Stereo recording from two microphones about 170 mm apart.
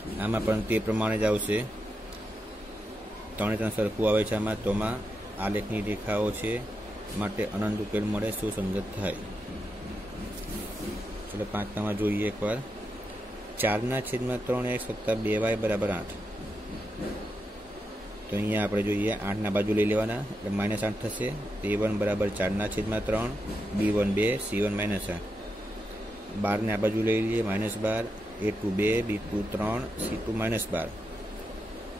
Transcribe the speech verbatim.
આમાં પણ તે પ્રમાણે જ આવશે. ત્રણે ત્રણ સરખું આવે છે આમાં, તો આમાં આલેખની રેખાઓ છે માટે અનંત ઉકેલ મળે, સુસંગત થાય. એટલે પાંચમાં જોઈએ એકવાર. ચારના છેદમાં ત્રણ એક્સ વત્તા બે વાય બરાબર આઠ. તો અહીંયા આપણે જોઈએ આઠના બાજુ લઈ લેવાના એટલે માઇનસ આઠ થશે. તો એ વન બરાબર ચારના છેદમાં ત્રણ, બી વન બે, સી વન માઇનસ આઠ. બારને આ બાજુ લઈ લઈએ માઇનસ બાર, એ ટુ બે, બી ટુ ત્રણ, સી ટુ માઇનસ બાર.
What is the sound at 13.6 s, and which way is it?
Speech, 10° right (ahead or behind).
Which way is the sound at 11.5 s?
10° right (ahead or behind).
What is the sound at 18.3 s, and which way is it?
Speech, 10° right (ahead or behind).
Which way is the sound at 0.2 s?
10° right (ahead or behind).